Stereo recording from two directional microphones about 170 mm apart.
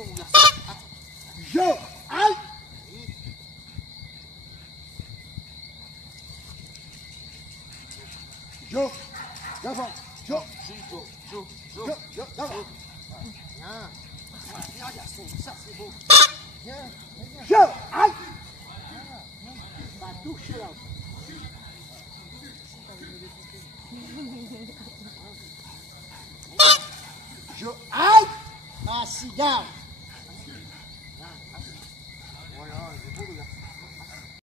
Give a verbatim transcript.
Yo, ay. Yo, gafa. Yo, yo, yo, yo, yo, gafa. Viens. Viens, garçon, ça c'est beau. Viens, viens. Yo, ay. Va toucher là. Yo, ay. Un cigare. Voilà, c'est beau le gars.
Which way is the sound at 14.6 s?
5° left (ahead or behind).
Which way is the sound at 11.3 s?
Centre (ahead or behind).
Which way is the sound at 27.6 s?
20° right (ahead or behind).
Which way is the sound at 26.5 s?
35° right (ahead or behind).